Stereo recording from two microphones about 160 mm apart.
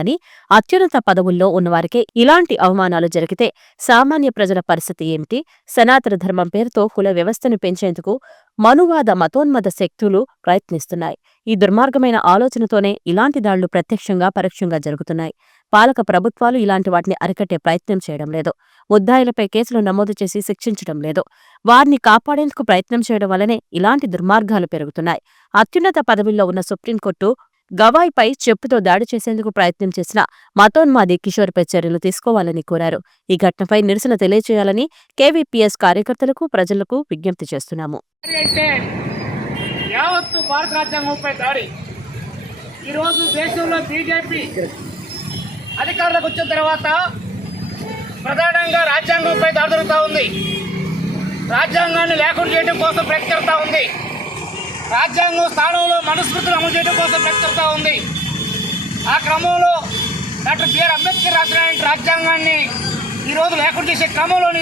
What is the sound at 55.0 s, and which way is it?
Speech, 5° right (ahead or behind).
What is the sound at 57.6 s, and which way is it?
Speech, 10° right (ahead or behind).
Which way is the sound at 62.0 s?
10° right (ahead or behind).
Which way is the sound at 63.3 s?
5° right (ahead or behind).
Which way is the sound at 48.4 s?
5° right (ahead or behind).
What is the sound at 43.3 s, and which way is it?
A man's voice, centre (ahead or behind).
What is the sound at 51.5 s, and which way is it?
A man's voice, centre (ahead or behind).